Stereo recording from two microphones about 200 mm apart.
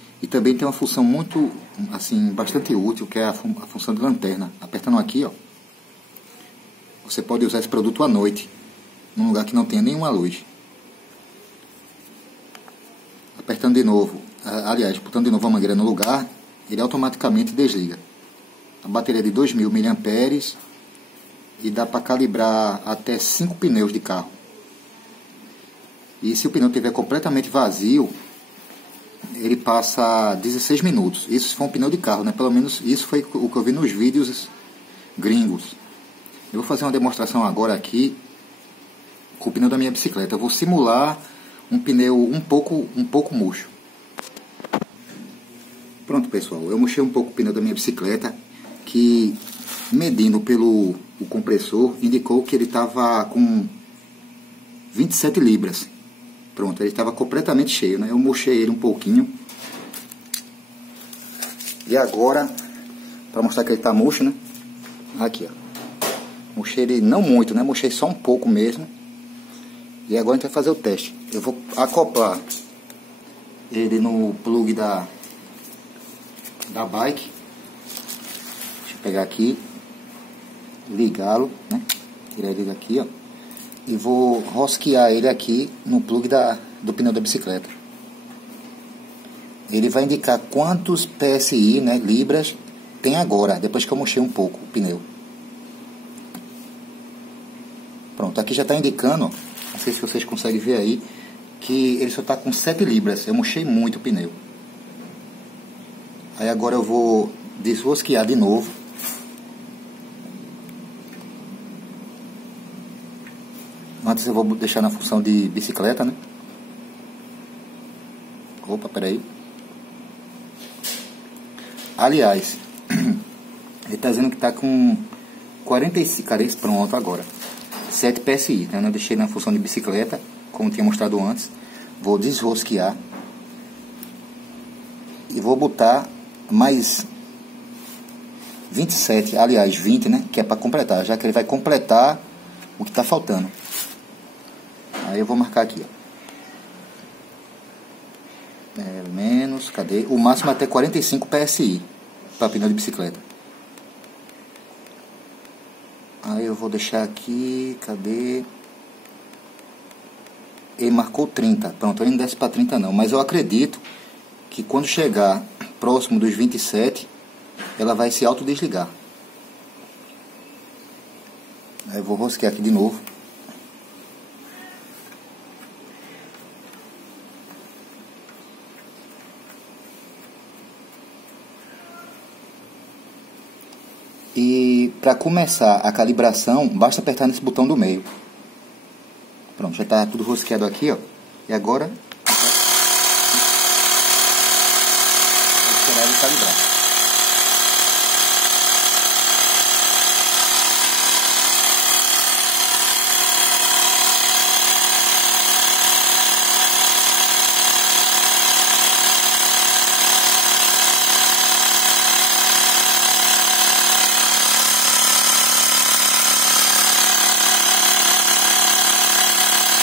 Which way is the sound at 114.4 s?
10° right (ahead or behind).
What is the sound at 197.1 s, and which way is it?
Tools, 5° left (ahead or behind).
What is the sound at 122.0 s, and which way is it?
Speech, 10° right (ahead or behind).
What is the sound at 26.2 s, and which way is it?
Speech, 5° left (ahead or behind).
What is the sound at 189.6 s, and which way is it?
Speech, 15° right (ahead or behind).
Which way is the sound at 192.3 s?
10° right (ahead or behind).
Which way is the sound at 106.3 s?
Centre (ahead or behind).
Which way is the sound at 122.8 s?
10° right (ahead or behind).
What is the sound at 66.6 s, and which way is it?
Speech, 5° left (ahead or behind).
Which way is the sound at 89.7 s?
15° right (ahead or behind).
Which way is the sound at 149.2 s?
Centre (ahead or behind).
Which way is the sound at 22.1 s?
5° left (ahead or behind).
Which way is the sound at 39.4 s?
10° left (ahead or behind).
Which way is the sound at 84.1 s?
20° right (ahead or behind).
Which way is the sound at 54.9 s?
Centre (ahead or behind).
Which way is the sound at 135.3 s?
15° right (ahead or behind).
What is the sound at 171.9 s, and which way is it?
Speech, 15° right (ahead or behind).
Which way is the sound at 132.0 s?
15° right (ahead or behind).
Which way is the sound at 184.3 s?
20° right (ahead or behind).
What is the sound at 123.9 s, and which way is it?
Speech, 10° right (ahead or behind).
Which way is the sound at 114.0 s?
15° right (ahead or behind).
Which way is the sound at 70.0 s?
Centre (ahead or behind).